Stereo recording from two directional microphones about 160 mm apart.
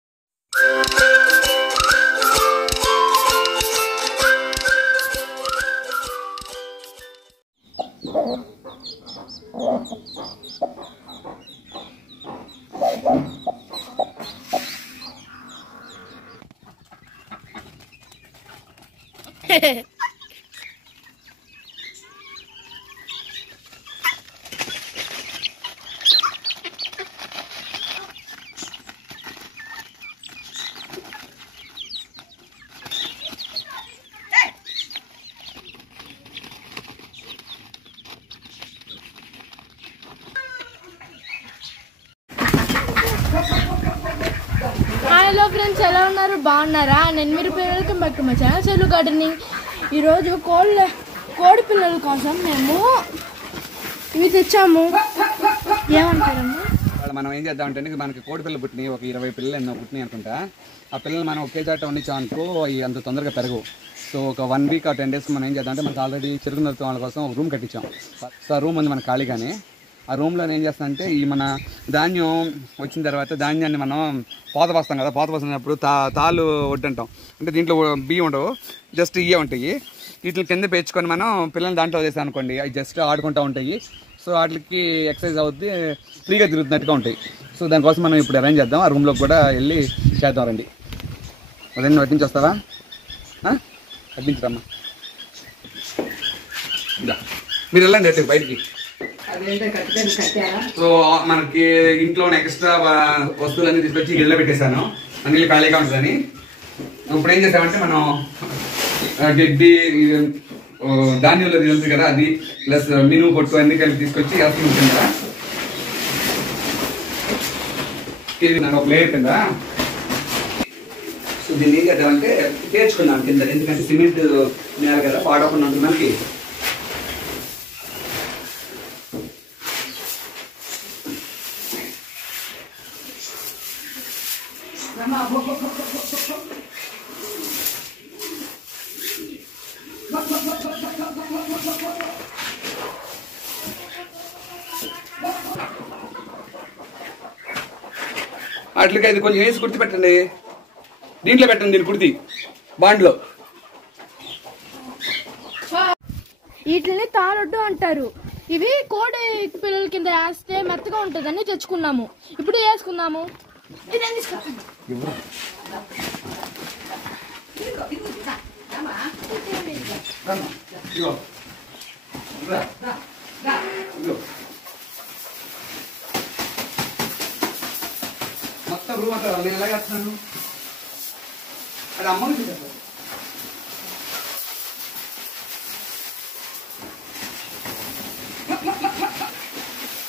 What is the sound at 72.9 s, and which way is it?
Speech, 10° right (ahead or behind).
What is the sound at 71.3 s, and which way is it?
Speech, 25° right (ahead or behind).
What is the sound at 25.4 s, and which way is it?
Chicken, 60° right (ahead or behind).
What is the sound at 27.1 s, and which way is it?
Patter, 25° right (ahead or behind).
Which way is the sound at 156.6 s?
15° right (ahead or behind).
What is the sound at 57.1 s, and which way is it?
Speech, 25° right (ahead or behind).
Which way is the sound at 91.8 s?
30° right (ahead or behind).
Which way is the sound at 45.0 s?
35° right (ahead or behind).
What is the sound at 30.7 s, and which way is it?
Rodents, 15° right (ahead or behind).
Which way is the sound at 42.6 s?
Centre (ahead or behind).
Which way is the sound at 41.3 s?
90° right.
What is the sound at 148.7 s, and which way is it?
A man's voice, 45° left (ahead or behind).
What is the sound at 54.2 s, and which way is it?
Speech, 20° right (ahead or behind).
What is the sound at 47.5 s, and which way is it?
A woman's voice, 30° right (ahead or behind).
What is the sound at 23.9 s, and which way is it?
Dog, 45° right (ahead or behind).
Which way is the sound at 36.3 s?
50° right (ahead or behind).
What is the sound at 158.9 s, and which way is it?
A woman's voice, 35° right (ahead or behind).